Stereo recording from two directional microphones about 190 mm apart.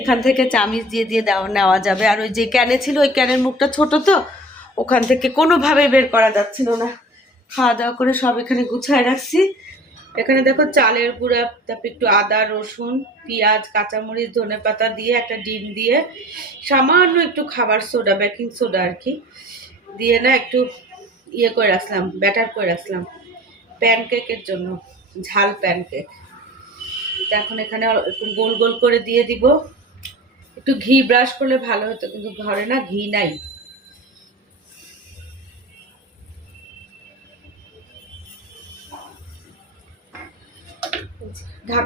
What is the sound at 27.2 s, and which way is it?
Speech, 55° right (ahead or behind).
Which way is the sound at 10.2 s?
55° right (ahead or behind).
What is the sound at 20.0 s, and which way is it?
A woman's voice, 55° right (ahead or behind).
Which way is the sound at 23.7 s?
55° right (ahead or behind).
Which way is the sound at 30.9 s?
45° right (ahead or behind).